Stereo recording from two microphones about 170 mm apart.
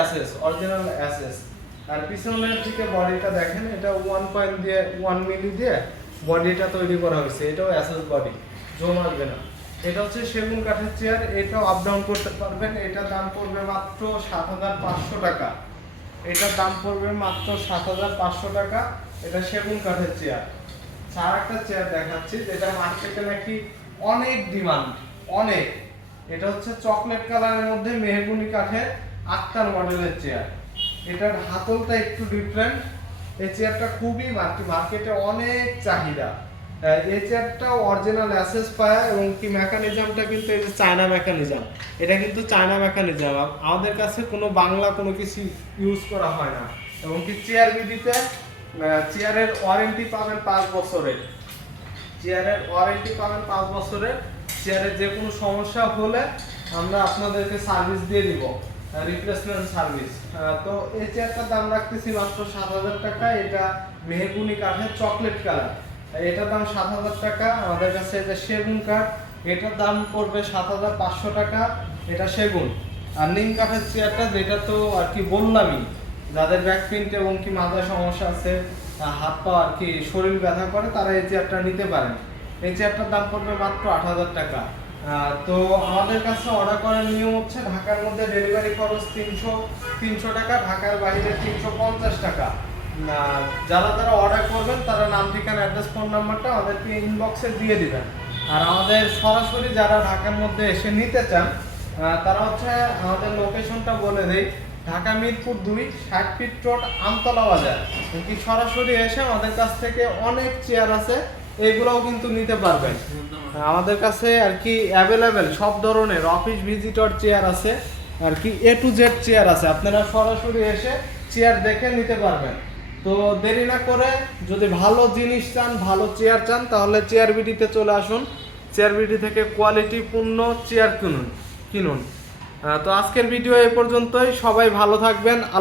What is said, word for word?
Assess original assess. আর পিছনের দিকে বডিটা দেখেন, এটা ওয়ান পয়েন্ট দিয়ে ওয়ান মিলি দিয়ে বডিটা তৈরি করা হয়েছে, এটাও অ্যাসেস বডি, জম আসবে না। এটা হচ্ছে সেগুন কাঠের চেয়ার, এটাও আপ ডাউন করতে পারবেন। এটার দাম পড়বে মাত্র সাত হাজার পাঁচশো টাকা। এটার দাম পড়বে মাত্র সাত হাজার পাঁচশো টাকা। এটা সেগুন কাঠের চেয়ার। আর একটা চেয়ার দেখাচ্ছি যেটা মার্কেটে নাকি অনেক ডিমান্ড, অনেক। এটা হচ্ছে চকলেট কালারের মধ্যে মেহগুনি কাঠের আক্তার মডেলের চেয়ার। এটার হাতলটা একটু ডিফারেন্ট। এই চেয়ারটা খুবই মার্কেটে অনেক চাহিদা। এই চেয়ারটা অরিজিনাল অ্যাসেস পায় এবং কি মেকানিজমটা কিন্তু এই যে চায়না মেকানিজম, এটা কিন্তু চায়না মেকানিজম। আমাদের কাছে কোনো বাংলা কোনো কিছু ইউজ করা হয় না। এবং কি চেয়ার বিডিতে চেয়ারের ওয়ারেন্টি পাবেন পাঁচ বছরের। চেয়ারের ওয়ারেন্টি পাবেন পাঁচ বছরের। চেয়ারের যে কোনো সমস্যা হলে আমরা আপনাদেরকে সার্ভিস দিয়ে দিব, রিপ্লেসমেন্ট সার্ভিস। তো এই চেয়ারটার দাম রাখতেছি মাত্র সাত হাজার টাকা। এটা মেহগুনি কাঠের চকলেট কালার, এটার দাম সাত হাজার টাকা। আমাদের কাছে এটা সেগুন কাঠ, এটার দাম পড়বে সাত হাজার পাঁচশো টাকা। এটা সেগুন। আর নিম কাঠের চেয়ারটা যেটা তো আর কি বললামই, যাদের ব্যাক পেইন এবং কি মাথায় সমস্যা আছে, হাত পা আর কি শরীর ব্যথা করে, তারা এই চেয়ারটা নিতে পারেন। এই চেয়ারটার দাম পড়বে মাত্র আট হাজার টাকা। তো আমাদের কাছে অর্ডার করার নিয়ম হচ্ছে ঢাকার মধ্যে ডেলিভারি খরচ তিনশো তিনশো টাকা, ঢাকার বাইরে তিনশো পঞ্চাশ টাকা। যারা যারা অর্ডার করবেন তারা নাম ঠিকানা অ্যাড্রেস ফোন নাম্বারটা আমাদেরকে ইনবক্সে দিয়ে দিবেন। আর আমাদের সরাসরি যারা ঢাকার মধ্যে এসে নিতে চান তারা হচ্ছে আমাদের লোকেশনটা বলে দেই, ঢাকা মিরপুর দুই ষাট ফিট রোড আমতলা বাজার। কি সরাসরি এসে আমাদের কাছ থেকে অনেক চেয়ার আছে, এইগুলোও কিন্তু নিতে পারবেন। আমাদের কাছে আর কি অ্যাভেলেবেল সব ধরনের অফিস ভিজিটর চেয়ার আছে, আর কি এ টু জেড চেয়ার আছে। আপনারা সরাসরি এসে চেয়ার দেখে নিতে পারবেন। তো দেরি না করে যদি ভালো জিনিস চান, ভালো চেয়ার চান, তাহলে চেয়ার বিডিতে চলে আসুন। চেয়ার বিডি থেকে কোয়ালিটিপূর্ণ চেয়ার কিনুন কিনুন তো আজকের ভিডিও এ পর্যন্তই। সবাই ভালো থাকবেন।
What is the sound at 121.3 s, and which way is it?
Speech, 30° left (ahead or behind).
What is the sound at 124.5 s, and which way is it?
Speech, 40° left (ahead or behind).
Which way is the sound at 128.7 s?
10° left (ahead or behind).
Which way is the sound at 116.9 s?
30° left (ahead or behind).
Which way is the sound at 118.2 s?
55° left (ahead or behind).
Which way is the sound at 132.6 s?
10° left (ahead or behind).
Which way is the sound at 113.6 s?
20° left (ahead or behind).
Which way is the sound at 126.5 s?
25° left (ahead or behind).